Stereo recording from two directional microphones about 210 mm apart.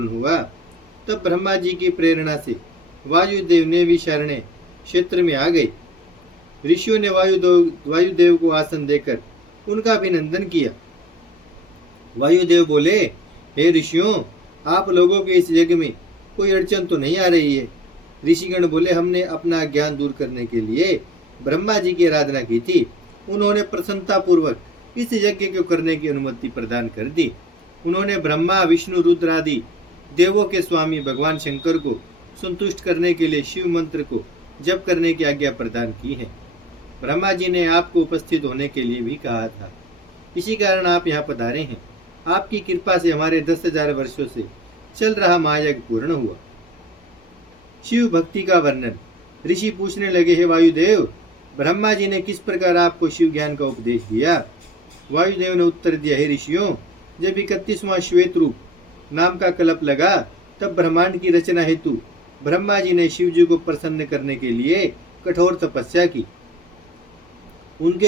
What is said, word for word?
हुआ। तब ब्रह्मा जी की प्रेरणा से वायुदेव ने भी शरणे क्षेत्र में आ गए। ऋषियों ने वायुदेव वायुदेव को आसन देकर उनका अभिनंदन किया। वायुदेव बोले, हे ऋषियों, आप लोगों के इस यज्ञ में कोई अड़चन तो नहीं आ रही है? ऋषिगण बोले, हमने अपना ज्ञान दूर करने के लिए ब्रह्मा जी की आराधना की थी। उन्होंने प्रसन्नता पूर्वक इस यज्ञ को करने की अनुमति प्रदान कर दी। उन्होंने ब्रह्मा, विष्णु, रुद्र आदि देवों के स्वामी भगवान शंकर को संतुष्ट करने के लिए शिव मंत्र को जप करने की आज्ञा प्रदान की है। ब्रह्मा जी ने आपको उपस्थित होने के लिए भी कहा था, इसी कारण आप यहाँ पधारे हैं। आपकी कृपा से हमारे दस हजार वर्षों से चल रहा महायज्ञ पूर्ण हुआ। शिव भक्ति का वर्णन। ऋषि पूछने लगे, हे वायुदेव, ब्रह्मा जी ने किस प्रकार आपको शिव ज्ञान का उपदेश दिया? वायुदेव ने उत्तर दिया, हे ऋषियों, जब इकतीसवां श्वेत रूप नाम का कल्प लगा, तब ब्रह्मांड की रचना हेतु ब्रह्मा जी ने शिव जी को प्रसन्न करने के लिए कठोर तपस्या की। उनके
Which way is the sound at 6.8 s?
60° right (ahead or behind).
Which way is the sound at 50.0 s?
55° right (ahead or behind).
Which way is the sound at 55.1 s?
55° right (ahead or behind).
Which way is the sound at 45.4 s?
60° right (ahead or behind).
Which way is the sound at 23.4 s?
55° right (ahead or behind).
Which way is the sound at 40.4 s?
60° right (ahead or behind).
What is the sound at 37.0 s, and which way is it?
Speech, 60° right (ahead or behind).